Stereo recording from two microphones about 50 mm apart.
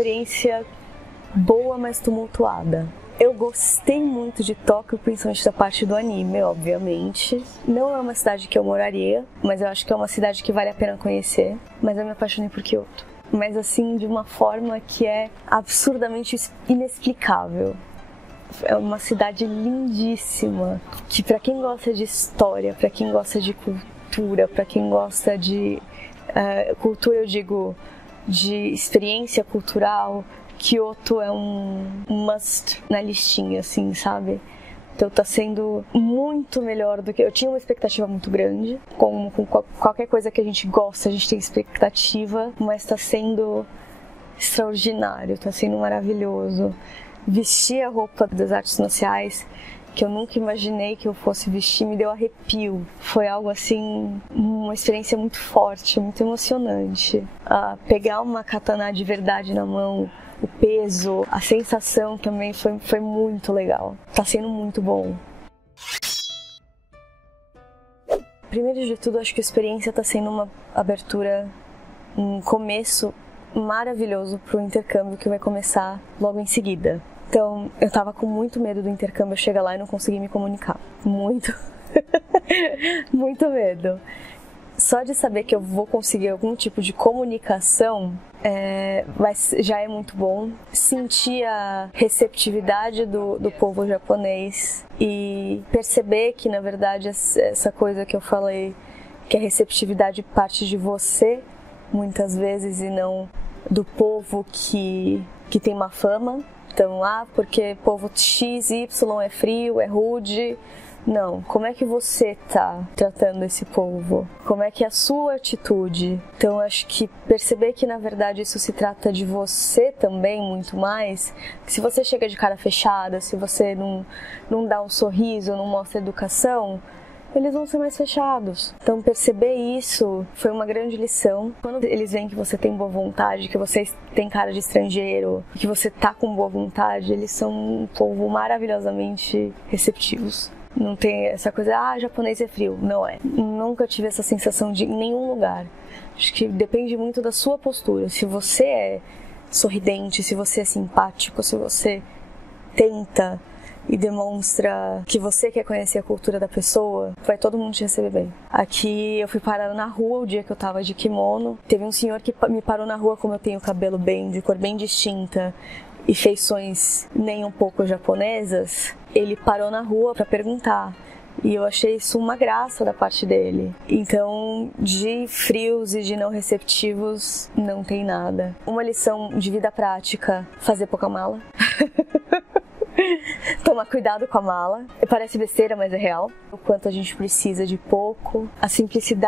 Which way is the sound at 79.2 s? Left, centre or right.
Left.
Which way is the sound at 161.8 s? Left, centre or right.
Left.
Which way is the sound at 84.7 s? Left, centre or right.
Centre.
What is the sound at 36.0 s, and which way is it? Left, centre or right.
Speech, left.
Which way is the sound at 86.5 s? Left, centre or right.
Left.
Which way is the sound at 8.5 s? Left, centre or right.
Left.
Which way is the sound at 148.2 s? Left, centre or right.
Left.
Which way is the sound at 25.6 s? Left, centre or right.
Centre.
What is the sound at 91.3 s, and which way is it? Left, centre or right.
Speech, left.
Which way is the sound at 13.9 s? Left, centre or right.
Left.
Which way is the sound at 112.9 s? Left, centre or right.
Left.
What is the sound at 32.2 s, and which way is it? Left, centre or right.
Speech, left.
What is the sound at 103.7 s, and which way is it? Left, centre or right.
A woman's voice, left.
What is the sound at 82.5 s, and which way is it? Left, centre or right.
Speech, left.